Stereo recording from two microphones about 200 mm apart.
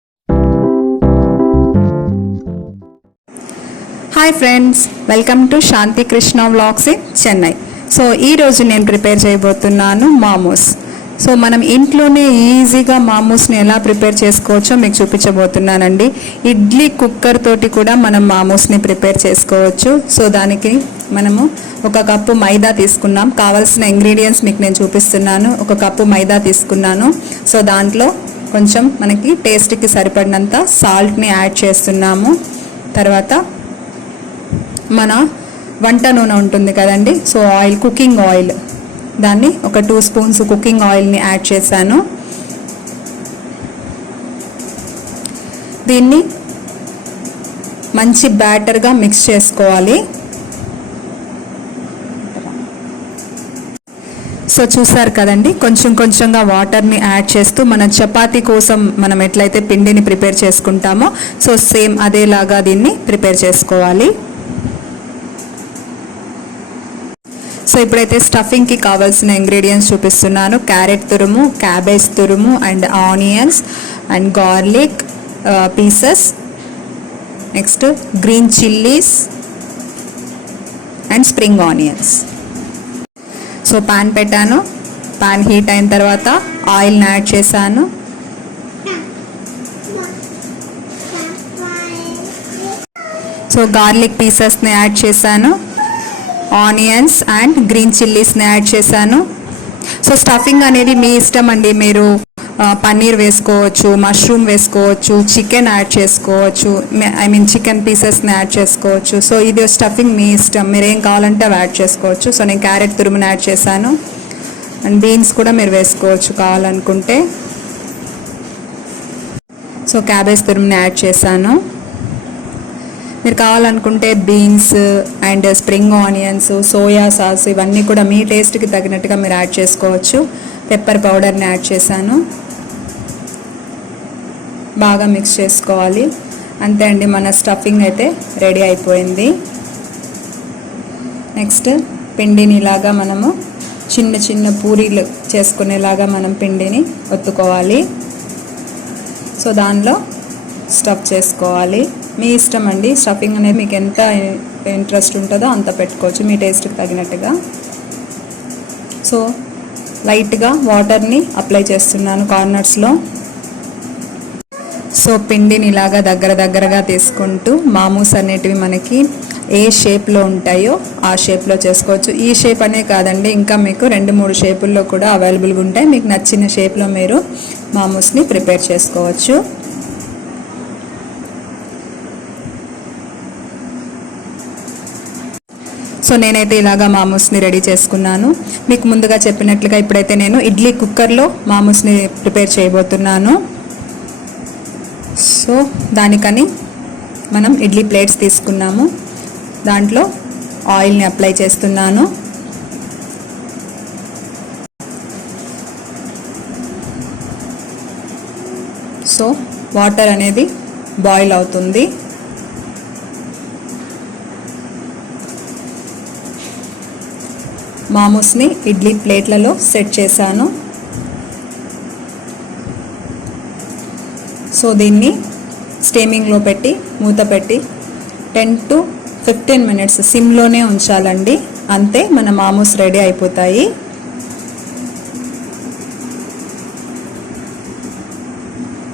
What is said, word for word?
Hi friends, welcome to Shanti Krishna vlogs in Chennai. So ఈరోజు నేను prepare చేయబోతున్నాను మామోస్. సో మనం ఇంట్లోనే ఈజీగా మామోస్ని ఎలా ప్రిపేర్ చేసుకోవచ్చో మీకు చూపించబోతున్నానండి. ఇడ్లీ కుక్కర్ తోటి కూడా మనం మామోస్ని ప్రిపేర్ చేసుకోవచ్చు. సో దానికి మనము ఒక కప్పు మైదా తీసుకున్నాం. కావాల్సిన ఇంగ్రీడియంట్స్ మీకు నేను చూపిస్తున్నాను. ఒక కప్పు మైదా తీసుకున్నాను. సో దాంట్లో కొంచెం మనకి టేస్ట్కి సరిపడినంత సాల్ట్ని యాడ్ చేస్తున్నాము. తర్వాత మన వంట నూనె ఉంటుంది కదండి, సో ఆయిల్, కుకింగ్ ఆయిల్, దాన్ని ఒక టూ స్పూన్స్ కుకింగ్ ఆయిల్ని యాడ్ చేశాను. దీన్ని మంచి బ్యాటర్గా మిక్స్ చేసుకోవాలి. సో చూసారు కదండి, కొంచెం కొంచెంగా వాటర్ని యాడ్ చేస్తూ మన చపాతీ కోసం మనం ఎట్లయితే పిండిని ప్రిపేర్ చేసుకుంటామో సో సేమ్ అదేలాగా దీన్ని ప్రిపేర్ చేసుకోవాలి. సో ఇప్పుడైతే స్టఫింగ్కి కావాల్సిన ఇంగ్రీడియంట్స్ చూపిస్తున్నాను. క్యారెట్ తురుము, క్యాబేజ్ తురుము and onions and garlic pieces, next green chillies and spring onions. So pan పెట్టాను. పాన్ హీట్ అయిన తర్వాత ఆయిల్ని యాడ్ చేశాను. సో గార్లిక్ పీసెస్ని యాడ్ చేశాను, ఆనియన్స్ అండ్ గ్రీన్ చిల్లీస్ని యాడ్ చేశాను. సో స్టఫింగ్ అనేది మీ ఇష్టం అండి. మీరు పన్నీర్ వేసుకోవచ్చు, మష్రూమ్ వేసుకోవచ్చు, చికెన్ యాడ్ చేసుకోవచ్చు, ఐ మీన్ చికెన్ పీసెస్ని యాడ్ చేసుకోవచ్చు. సో ఇది స్టఫింగ్ మీ ఇష్టం, మీరు ఏం కావాలంటే అవి యాడ్ చేసుకోవచ్చు. సో నేను క్యారెట్ తురుముని యాడ్ చేశాను అండ్ బీన్స్ కూడా మీరు వేసుకోవచ్చు కావాలనుకుంటే. సో క్యాబేజ్ తురుముని యాడ్ చేశాను. మీరు కావాలనుకుంటే beans and spring onions, soya sauce ఇవన్నీ కూడా మీ టేస్ట్కి తగినట్టుగా మీరు యాడ్ చేసుకోవచ్చు. పెప్పర్ పౌడర్ని యాడ్ చేశాను. బాగా మిక్స్ చేసుకోవాలి. అంతే అండి, మన స్టఫింగ్ అయితే రెడీ అయిపోయింది. నెక్స్ట్ పిండిని ఇలాగా మనము చిన్న చిన్న పూరీలు చేసుకునేలాగా మనం పిండిని ఒత్తుకోవాలి. సో దానిలో స్టఫ్ చేసుకోవాలి. మీ ఇష్టం అండి, స్టఫింగ్ అనేది మీకు ఎంత ఇంట్రెస్ట్ ఉంటుందో అంత పెట్టుకోవచ్చు మీ టేస్ట్కి తగినట్టుగా. సో లైట్గా వాటర్ని అప్లై చేస్తున్నాను కార్నర్స్లో. సో పిండిని ఇలాగా దగ్గర దగ్గరగా తీసుకుంటూ మామూస్ అనేటివి మనకి ఏ షేప్లో ఉంటాయో ఆ షేప్లో చేసుకోవచ్చు. ఈ షేప్ అనే కాదండి, ఇంకా మీకు రెండు మూడు షేపుల్లో కూడా అవైలబుల్గా ఉంటాయి. మీకు నచ్చిన షేప్లో మీరు మామూస్ని ప్రిపేర్ చేసుకోవచ్చు. సో నేనైతే ఇలాగా మామూస్ని రెడీ చేసుకున్నాను. మీకు ముందుగా చెప్పినట్లుగా ఇప్పుడైతే నేను ఇడ్లీ కుక్కర్లో మామూస్ని ప్రిపేర్ చేయబోతున్నాను. సో దానికని మనం ఇడ్లీ ప్లేట్స్ తీసుకున్నాము. దాంట్లో ఆయిల్ని అప్లై చేస్తున్నాను. సో వాటర్ అనేది బాయిల్ అవుతుంది. మామూస్ని ఇడ్లీ ప్లేట్లలో సెట్ చేశాను. సో దీన్ని స్టీమింగ్లో పెట్టి మూత పెట్టి టెన్ టు ఫిఫ్టీన్ మినిట్స్ సిమ్లోనే ఉంచాలండి. అంతే, మన మామూస్ రెడీ అయిపోతాయి.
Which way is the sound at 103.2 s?
50° left (ahead or behind).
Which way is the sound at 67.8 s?
45° left (ahead or behind).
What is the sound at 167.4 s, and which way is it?
Speech, 40° left (ahead or behind).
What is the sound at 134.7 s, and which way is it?
A woman's voice, 35° left (ahead or behind).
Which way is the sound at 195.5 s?
40° left (ahead or behind).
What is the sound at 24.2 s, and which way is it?
A woman's voice, 40° left (ahead or behind).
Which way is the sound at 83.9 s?
50° left (ahead or behind).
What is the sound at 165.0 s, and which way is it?
A woman's voice, 40° left (ahead or behind).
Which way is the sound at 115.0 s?
40° left (ahead or behind).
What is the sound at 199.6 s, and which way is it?
A woman's voice, 40° left (ahead or behind).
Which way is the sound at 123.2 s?
45° left (ahead or behind).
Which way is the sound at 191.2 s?
35° left (ahead or behind).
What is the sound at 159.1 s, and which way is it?
A woman's voice, 30° left (ahead or behind).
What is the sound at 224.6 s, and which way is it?
A woman's voice, 35° left (ahead or behind).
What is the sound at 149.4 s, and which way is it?
A woman's voice, 35° left (ahead or behind).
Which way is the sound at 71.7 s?
45° left (ahead or behind).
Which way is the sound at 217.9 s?
25° left (ahead or behind).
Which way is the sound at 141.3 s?
30° left (ahead or behind).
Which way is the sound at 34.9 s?
40° left (ahead or behind).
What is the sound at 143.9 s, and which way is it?
A woman's voice, 30° left (ahead or behind).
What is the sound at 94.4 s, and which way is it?
A woman's voice, 55° left (ahead or behind).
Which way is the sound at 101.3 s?
50° left (ahead or behind).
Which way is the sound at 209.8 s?
35° left (ahead or behind).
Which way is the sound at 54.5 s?
50° left (ahead or behind).